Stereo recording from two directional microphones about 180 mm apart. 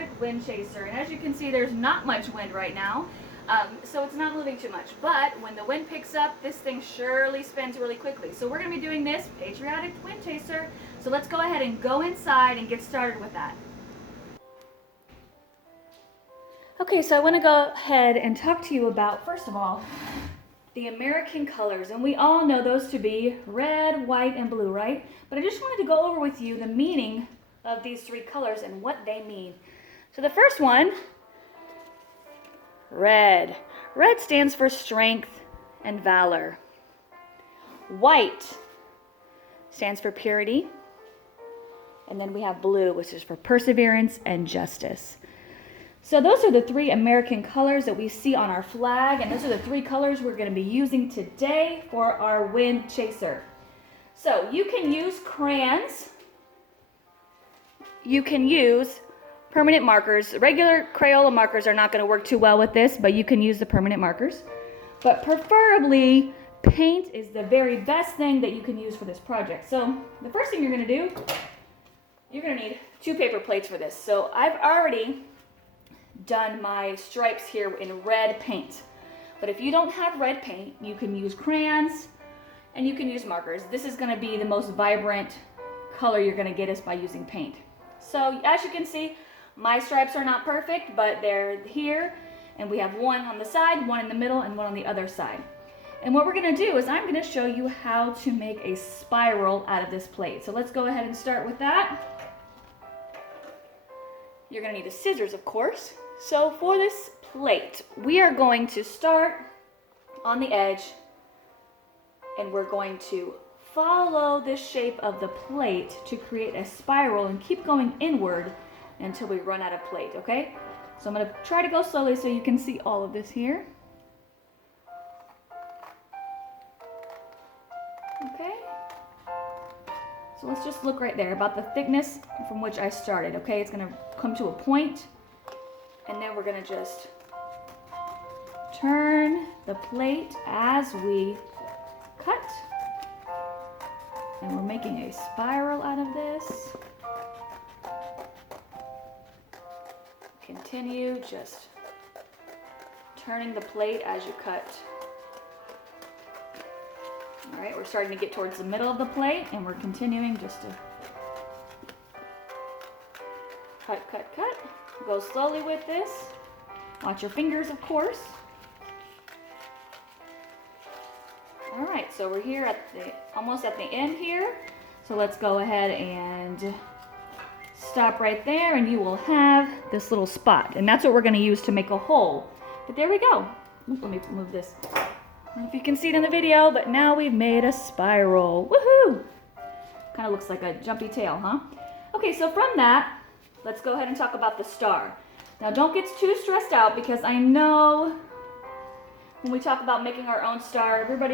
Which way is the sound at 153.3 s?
35° left (ahead or behind).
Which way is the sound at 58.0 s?
55° left (ahead or behind).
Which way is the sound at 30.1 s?
45° left (ahead or behind).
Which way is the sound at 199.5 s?
30° left (ahead or behind).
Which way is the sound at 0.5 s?
10° right (ahead or behind).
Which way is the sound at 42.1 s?
30° left (ahead or behind).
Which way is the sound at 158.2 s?
40° left (ahead or behind).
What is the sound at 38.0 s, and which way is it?
A woman's voice, 35° left (ahead or behind).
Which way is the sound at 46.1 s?
35° left (ahead or behind).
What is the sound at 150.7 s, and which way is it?
Speech, 35° left (ahead or behind).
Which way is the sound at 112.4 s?
35° left (ahead or behind).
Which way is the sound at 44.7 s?
45° left (ahead or behind).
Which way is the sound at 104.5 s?
40° left (ahead or behind).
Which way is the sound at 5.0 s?
10° right (ahead or behind).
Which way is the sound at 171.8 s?
40° left (ahead or behind).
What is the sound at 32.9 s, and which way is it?
Speech, 40° left (ahead or behind).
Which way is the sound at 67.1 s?
40° left (ahead or behind).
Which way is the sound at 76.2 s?
40° left (ahead or behind).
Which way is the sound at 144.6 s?
35° left (ahead or behind).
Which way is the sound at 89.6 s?
35° left (ahead or behind).